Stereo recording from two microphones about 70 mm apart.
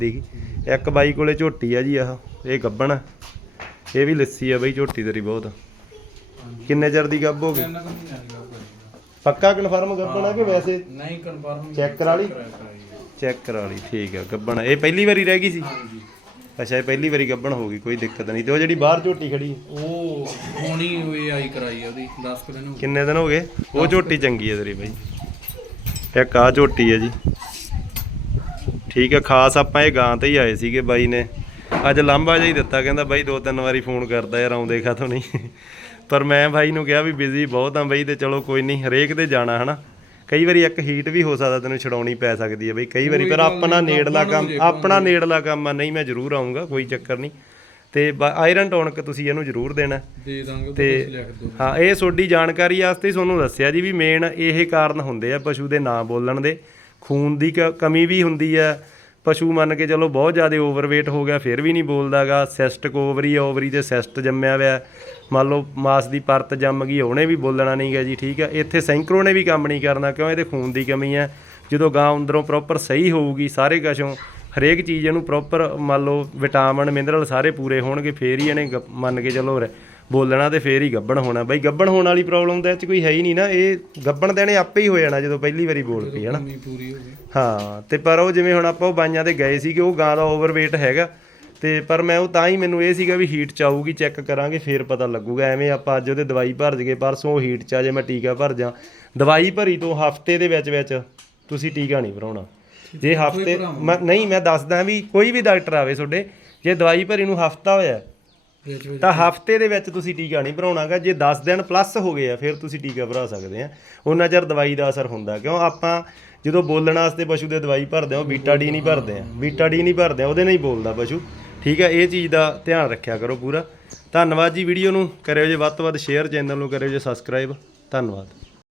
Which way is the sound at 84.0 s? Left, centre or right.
Right.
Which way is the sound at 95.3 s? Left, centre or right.
Right.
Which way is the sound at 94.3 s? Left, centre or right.
Right.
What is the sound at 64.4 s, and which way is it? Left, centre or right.
Speech, right.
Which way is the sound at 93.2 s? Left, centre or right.
Right.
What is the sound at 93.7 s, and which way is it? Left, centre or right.
Speech, centre.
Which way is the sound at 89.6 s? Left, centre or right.
Right.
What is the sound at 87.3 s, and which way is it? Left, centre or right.
A man's voice, right.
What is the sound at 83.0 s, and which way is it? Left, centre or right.
Speech, right.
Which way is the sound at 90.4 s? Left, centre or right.
Right.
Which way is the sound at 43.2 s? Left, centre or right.
Right.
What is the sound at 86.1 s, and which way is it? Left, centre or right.
A man's voice, right.